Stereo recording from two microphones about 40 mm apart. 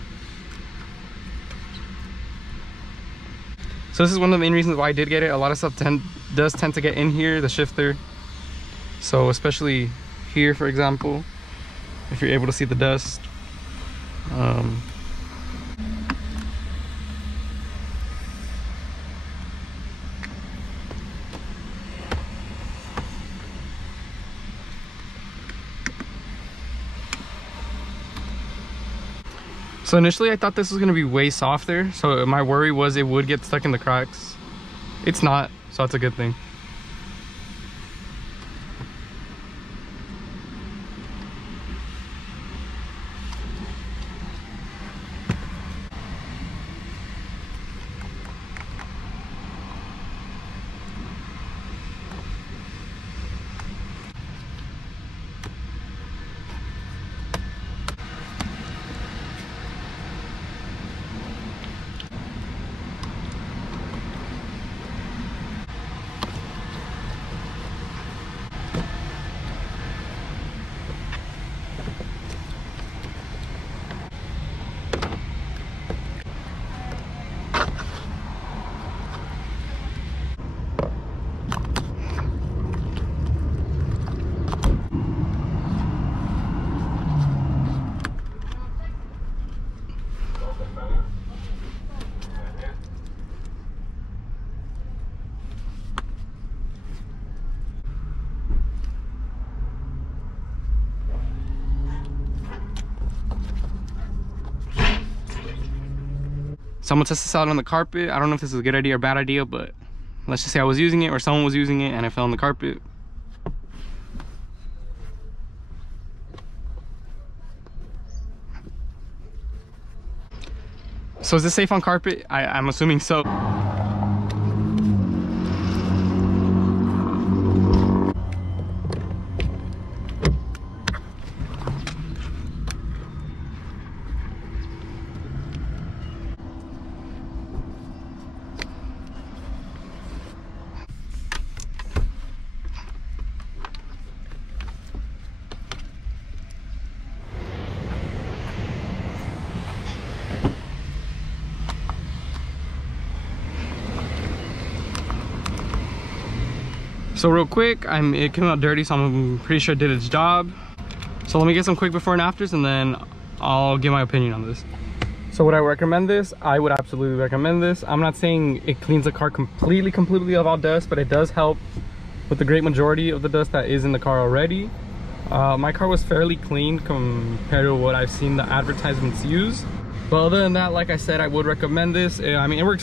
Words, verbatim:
So this is one of the main reasons why I did get it. A lot of stuff tend, does tend to get in here, the shifter. So especially here, for example, if you're able to see the dust. Um, So initially I thought this was going to be way softer, so my worry was it would get stuck in the cracks. It's not, so that's a good thing. So I'm gonna test this out on the carpet. I don't know if this is a good idea or bad idea, but let's just say I was using it or someone was using it and it fell on the carpet. So is this safe on carpet? I, I'm assuming so. So real quick, I'm, it came out dirty, so I'm pretty sure it did its job. So let me get some quick before and afters and then I'll give my opinion on this. So would I recommend this? I would absolutely recommend this. I'm not saying it cleans the car completely, completely of all dust, but it does help with the great majority of the dust that is in the car already. Uh, my car was fairly clean compared to what I've seen the advertisements use. But other than that, like I said, I would recommend this. I mean, it works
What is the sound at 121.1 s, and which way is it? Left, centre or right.
Speech, centre.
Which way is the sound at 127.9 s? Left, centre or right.
Centre.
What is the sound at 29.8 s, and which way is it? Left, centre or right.
Speech, centre.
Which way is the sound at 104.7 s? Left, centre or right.
Centre.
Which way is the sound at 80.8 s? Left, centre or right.
Centre.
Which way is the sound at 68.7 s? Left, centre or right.
Right.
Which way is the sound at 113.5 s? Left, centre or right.
Right.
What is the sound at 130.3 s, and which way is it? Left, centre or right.
Power windows, centre.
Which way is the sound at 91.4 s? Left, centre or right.
Centre.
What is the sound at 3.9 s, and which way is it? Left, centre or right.
Speech, centre.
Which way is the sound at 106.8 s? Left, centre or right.
Centre.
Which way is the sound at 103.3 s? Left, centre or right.
Centre.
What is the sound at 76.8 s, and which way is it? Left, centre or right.
Vehicle, right.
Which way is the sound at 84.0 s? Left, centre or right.
Right.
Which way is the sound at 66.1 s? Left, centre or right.
Centre.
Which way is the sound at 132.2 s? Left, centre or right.
Centre.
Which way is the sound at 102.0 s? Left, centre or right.
Centre.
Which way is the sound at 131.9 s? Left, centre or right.
Right.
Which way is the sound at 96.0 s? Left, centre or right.
Centre.